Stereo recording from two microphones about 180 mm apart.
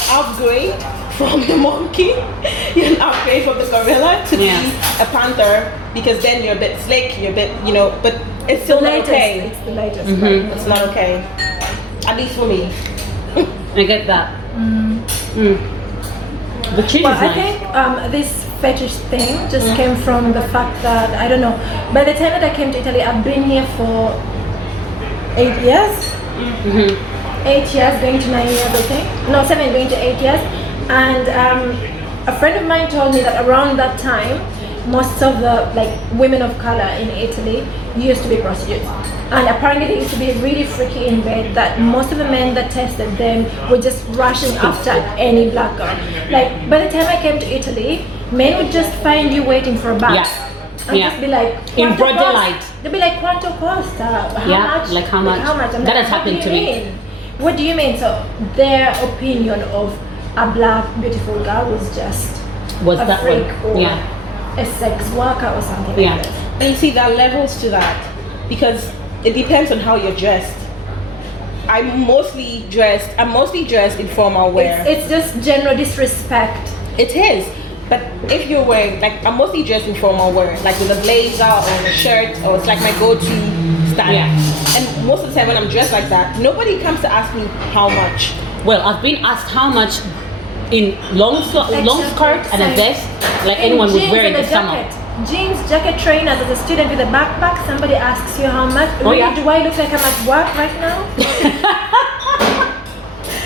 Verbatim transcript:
upgrade from the monkey. You're an upgrade from the gorilla to yeah. be a panther, because then you're a bit slick, you're a bit, you know, but it's still not okay. It's the latest. Mm-hmm. Right? It's not okay. At least for me. I get that. Mm. Mm. The chili well, nice. I think um, this fetish thing just mm. came from the fact that, I don't know, by the time that I came to Italy, I've been here for eight years. Mm-hmm. Eight years, going to nine years, I think. No, seven, going to eight years. And um, a friend of mine told me that around that time, most of the like women of color in Italy used to be prostitutes. And apparently they used to be really freaky in bed, that most of the men that tested them were just rushing after any black girl. Like, by the time I came to Italy, men would just find you waiting for a bath. Yeah. And yeah. just be like, in broad daylight. They'd be like, Quanto Costa? How yeah, much? Like how much? Like how much? I'm that like, has happened to me. Mean? What do you mean? So their opinion of a black beautiful girl was just was a that freak one? Or yeah. a sex worker or something yeah. like that. And you see, there are levels to that, because it depends on how you're dressed. I'm mostly dressed, I'm mostly dressed in formal wear. It's, it's just general disrespect. It is. But if you're wearing, like, I'm mostly dressed in formal wear, like with a blazer or a shirt, or it's like my go-to style. Yeah. And most of the time when I'm dressed like that, nobody comes to ask me how much. Well, I've been asked how much in long long skirt and a vest, like in anyone would wear in the summer. Jeans, jacket, trainers. As a student with a backpack, somebody asks you how much. Oh, really, yeah. Do I look like I'm at work right now?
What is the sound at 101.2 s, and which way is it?
Chuckle, 25° right (ahead or behind).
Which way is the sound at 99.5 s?
10° right (ahead or behind).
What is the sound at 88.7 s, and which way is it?
Speech, 30° right (ahead or behind).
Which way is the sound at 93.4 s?
25° right (ahead or behind).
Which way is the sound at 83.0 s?
50° left (ahead or behind).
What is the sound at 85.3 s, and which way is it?
A woman's voice, 50° left (ahead or behind).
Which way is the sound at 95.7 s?
10° right (ahead or behind).